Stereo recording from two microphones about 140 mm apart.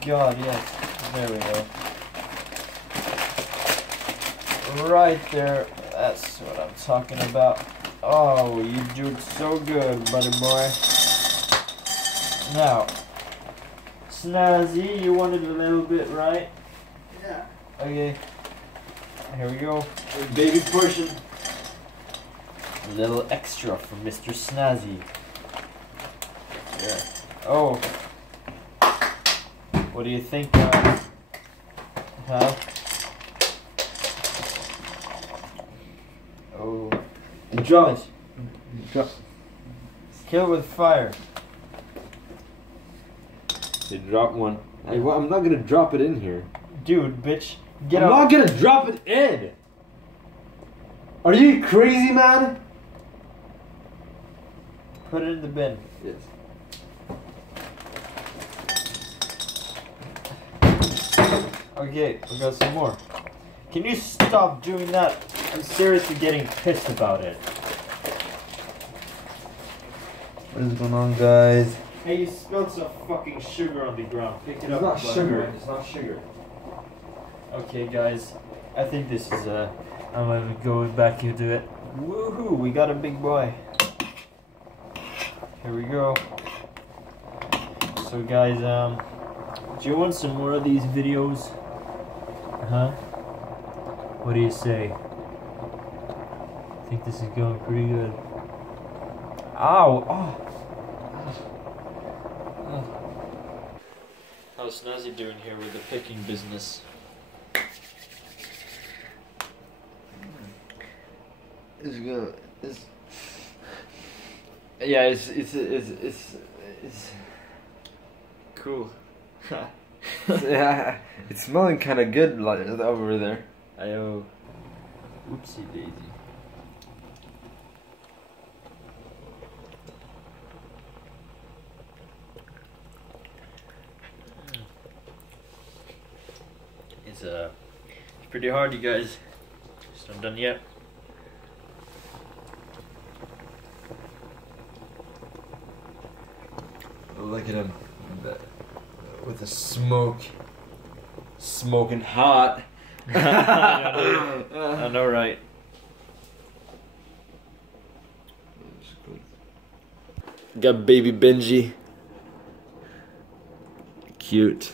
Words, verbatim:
God, yes. There we go. Right there. That's what I'm talking about. Oh, you do it so good, buddy boy. Now, Snazzy, you wanted a little bit, right? Yeah. Okay. Here we go. The baby portion. A little extra from Mister Snazzy. Yeah. Oh. What do you think, guys? Huh? Oh. Draw it. Draw. Kill with fire. They dropped one. I, well, I'm not gonna drop it in here. Dude, bitch. Get I'm up. not gonna drop it in! Are you crazy, man? Put it in the bin. Yes. Okay, we got some more. Can you stop doing that? I'm seriously getting pissed about it. What is going on, guys? Hey, you spilled some fucking sugar on the ground. Pick it it's up. It's not sugar. It's not sugar. Okay, guys. I think this is, uh... I'm gonna go back into it. Woohoo! We got a big boy. Here we go. So, guys, um... do you want some more of these videos? Huh? What do you say? I think this is going pretty good. Ow! Oh! oh. How's Snazzy doing here with the picking business? It's good. It's yeah. It's it's it's it's it's cool. Yeah, it's smelling kind of good, like over there. Ayo. Oopsie daisy. It's uh, it's pretty hard, you guys. It's not done yet. Look at him. With the smoke, smoking hot. I know, I know, right? Got baby Benji. Cute.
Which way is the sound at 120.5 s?
20° left (ahead or behind).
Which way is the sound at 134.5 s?
20° left (ahead or behind).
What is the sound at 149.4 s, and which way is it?
Speech, 35° right (ahead or behind).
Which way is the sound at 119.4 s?
20° right (ahead or behind).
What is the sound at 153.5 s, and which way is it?
Speech, 15° right (ahead or behind).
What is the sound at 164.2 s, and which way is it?
Speech, 55° right (ahead or behind).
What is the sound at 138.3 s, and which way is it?
Speech, centre (ahead or behind).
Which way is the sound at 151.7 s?
60° right (ahead or behind).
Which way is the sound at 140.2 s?
Centre (ahead or behind).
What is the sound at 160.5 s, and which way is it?
Speech, 55° right (ahead or behind).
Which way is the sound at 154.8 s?
35° left (ahead or behind).